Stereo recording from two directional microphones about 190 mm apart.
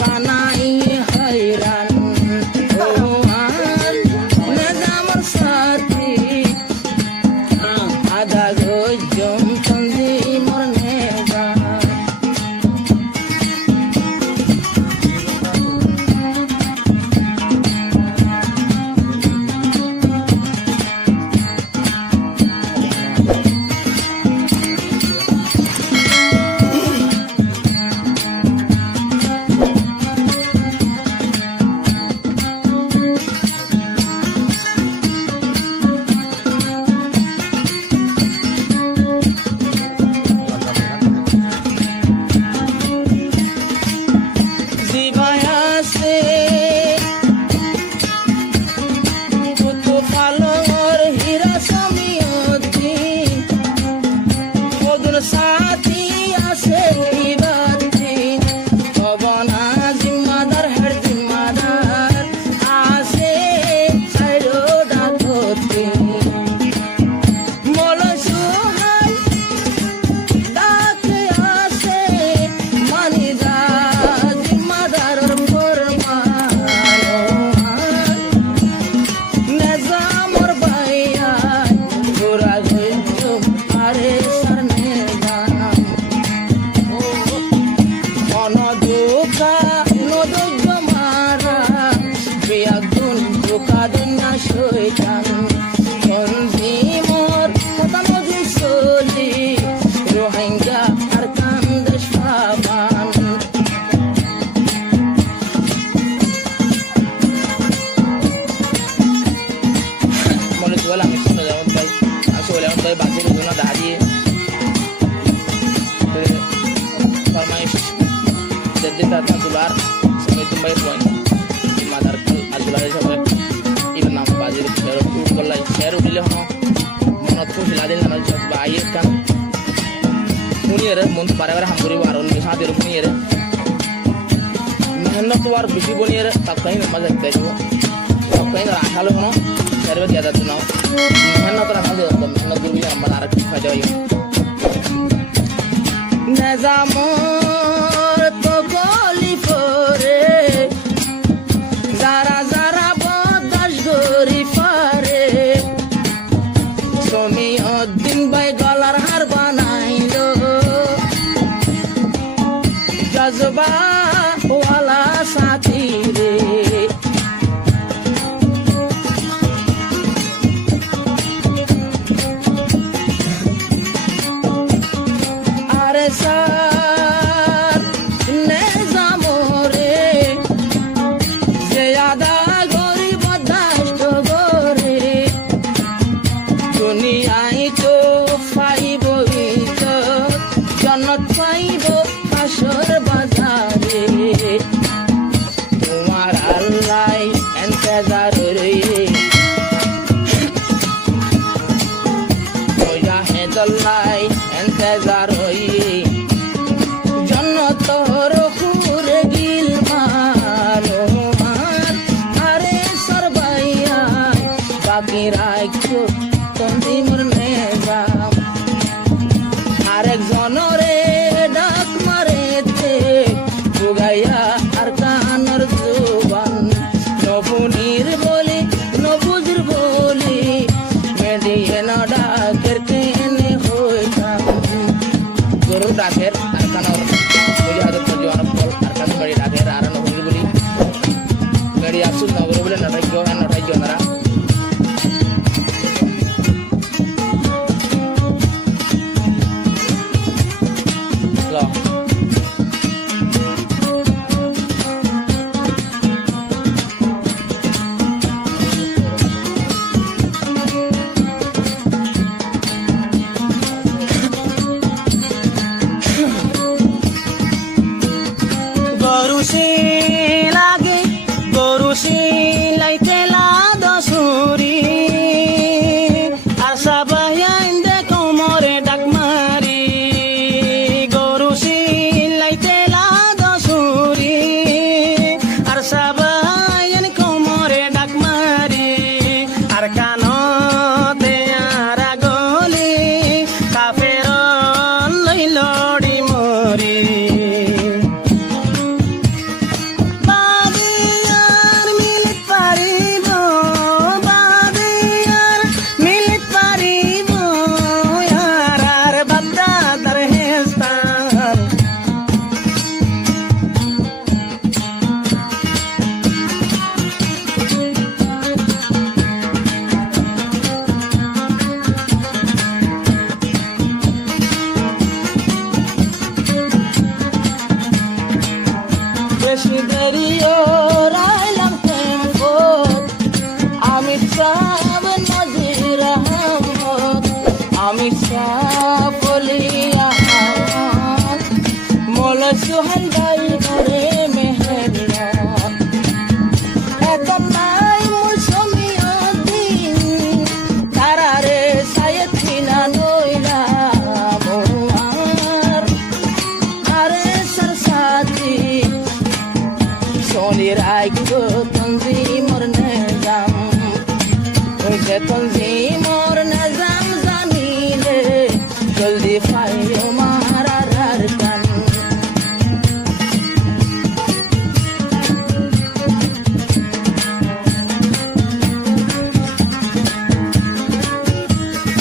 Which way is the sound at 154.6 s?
55° right (ahead or behind).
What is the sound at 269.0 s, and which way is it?
Music, 25° left (ahead or behind).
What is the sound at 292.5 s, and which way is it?
Music, 25° right (ahead or behind).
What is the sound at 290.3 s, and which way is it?
Music, 25° right (ahead or behind).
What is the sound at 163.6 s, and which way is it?
Music, 50° right (ahead or behind).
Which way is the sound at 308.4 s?
10° left (ahead or behind).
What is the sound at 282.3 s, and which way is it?
Music, 25° right (ahead or behind).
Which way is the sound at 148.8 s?
50° right (ahead or behind).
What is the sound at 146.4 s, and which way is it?
Music, 45° right (ahead or behind).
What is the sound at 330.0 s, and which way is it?
Music, 25° right (ahead or behind).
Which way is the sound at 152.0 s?
50° right (ahead or behind).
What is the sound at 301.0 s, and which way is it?
Music, 20° left (ahead or behind).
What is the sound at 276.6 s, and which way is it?
Music, 25° right (ahead or behind).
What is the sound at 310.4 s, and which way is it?
Music, 10° left (ahead or behind).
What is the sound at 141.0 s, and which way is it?
Music, centre (ahead or behind).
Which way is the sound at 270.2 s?
5° right (ahead or behind).